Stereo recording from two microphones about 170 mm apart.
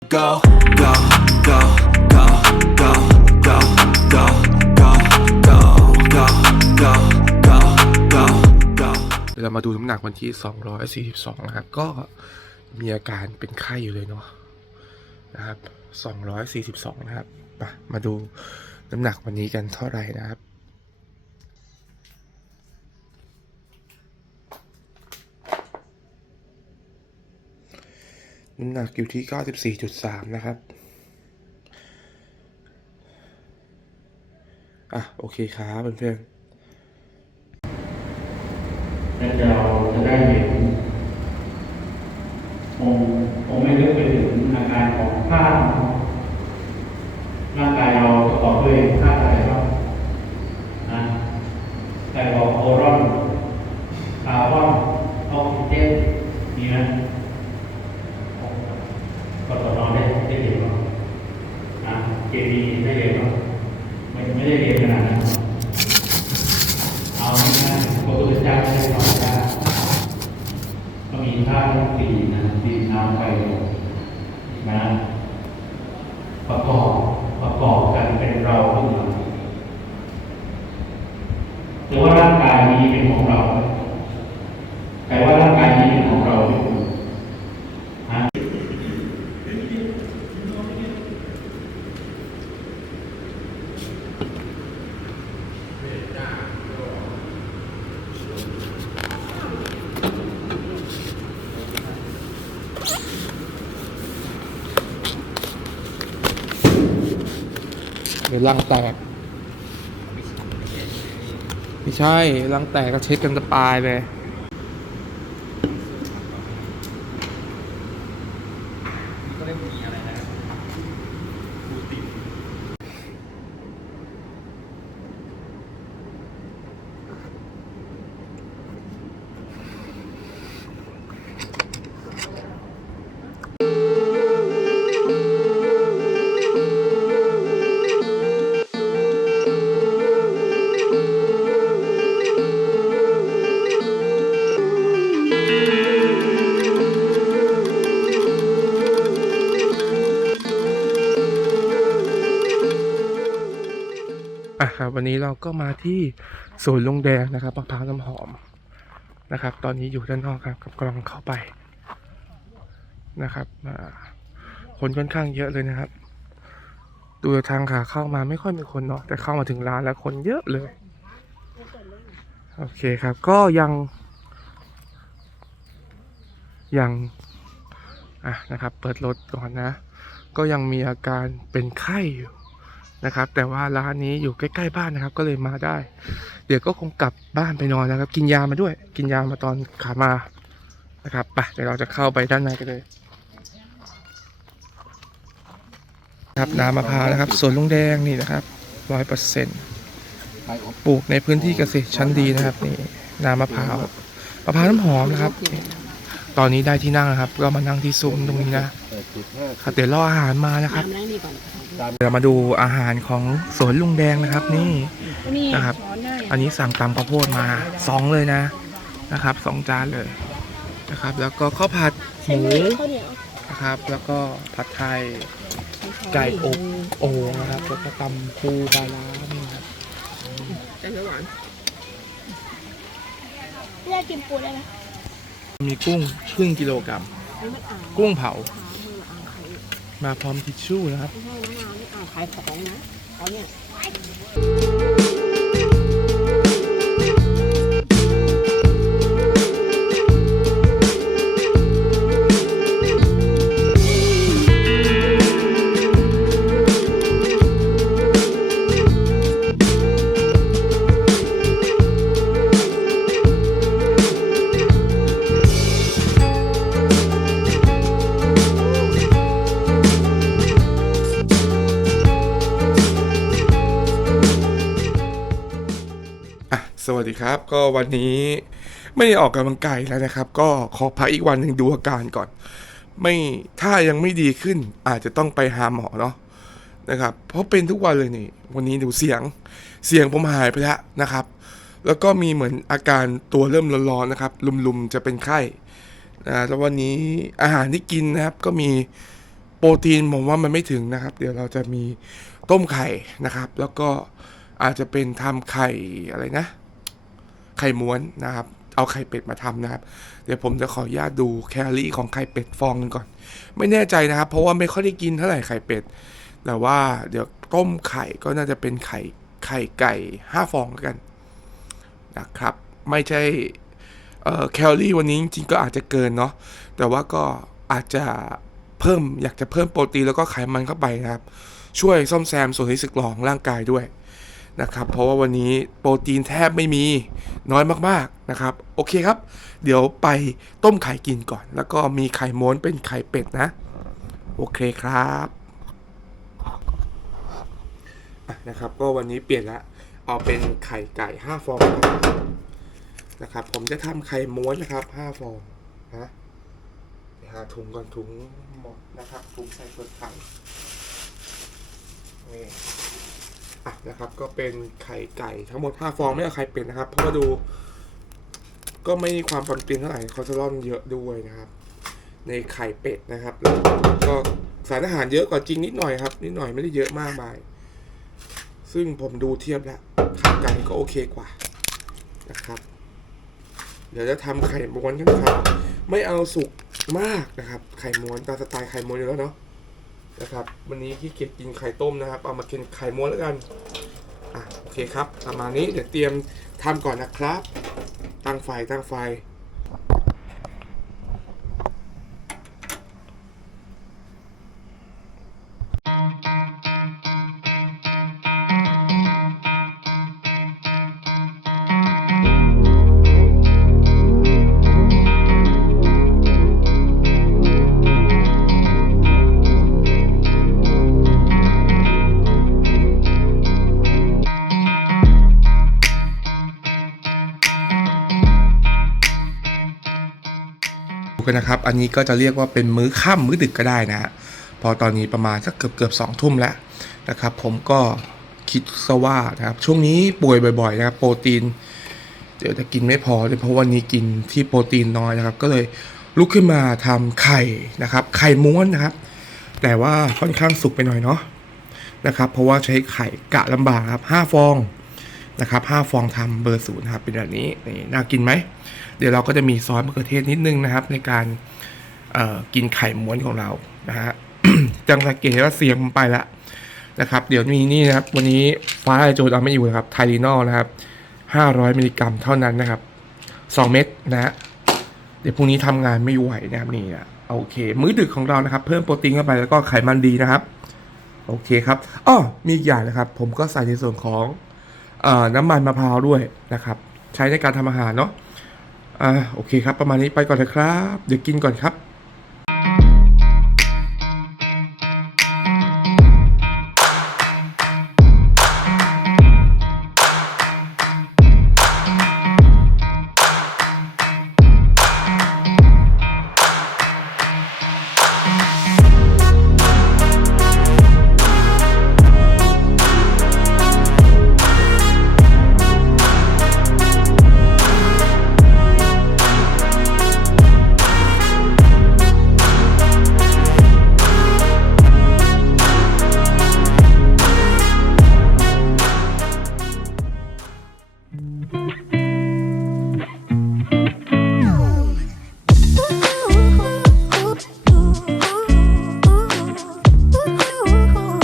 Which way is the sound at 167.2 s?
25° right (ahead or behind).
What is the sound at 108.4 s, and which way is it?
Speech, 50° right (ahead or behind).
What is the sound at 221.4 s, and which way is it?
Speech, centre (ahead or behind).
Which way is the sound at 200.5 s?
5° right (ahead or behind).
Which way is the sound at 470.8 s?
5° right (ahead or behind).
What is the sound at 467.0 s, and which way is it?
Speech, 5° right (ahead or behind).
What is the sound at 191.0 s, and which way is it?
Speech, centre (ahead or behind).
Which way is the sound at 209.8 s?
10° right (ahead or behind).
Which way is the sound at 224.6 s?
10° left (ahead or behind).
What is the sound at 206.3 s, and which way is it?
Speech, 5° right (ahead or behind).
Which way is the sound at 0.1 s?
Centre (ahead or behind).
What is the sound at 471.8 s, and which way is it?
Speech, 10° right (ahead or behind).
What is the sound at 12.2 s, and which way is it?
Speech, 15° right (ahead or behind).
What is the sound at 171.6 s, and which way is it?
Dog, 20° left (ahead or behind).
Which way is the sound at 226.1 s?
10° left (ahead or behind).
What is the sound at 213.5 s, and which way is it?
Speech, 15° right (ahead or behind).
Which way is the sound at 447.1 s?
10° right (ahead or behind).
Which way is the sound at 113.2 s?
15° right (ahead or behind).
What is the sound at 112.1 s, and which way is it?
A man's voice, 40° right (ahead or behind).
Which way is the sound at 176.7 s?
Centre (ahead or behind).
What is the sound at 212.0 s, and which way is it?
Speech, 5° right (ahead or behind).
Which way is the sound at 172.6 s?
15° right (ahead or behind).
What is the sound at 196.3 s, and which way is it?
Speech, 5° right (ahead or behind).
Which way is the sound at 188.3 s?
10° right (ahead or behind).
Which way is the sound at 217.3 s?
5° right (ahead or behind).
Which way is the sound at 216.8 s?
10° left (ahead or behind).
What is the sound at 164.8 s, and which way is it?
Speech, 10° right (ahead or behind).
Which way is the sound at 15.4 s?
10° right (ahead or behind).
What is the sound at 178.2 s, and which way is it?
Speech, 5° right (ahead or behind).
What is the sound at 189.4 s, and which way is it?
Speech, 20° right (ahead or behind).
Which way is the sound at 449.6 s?
Centre (ahead or behind).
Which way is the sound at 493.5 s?
Centre (ahead or behind).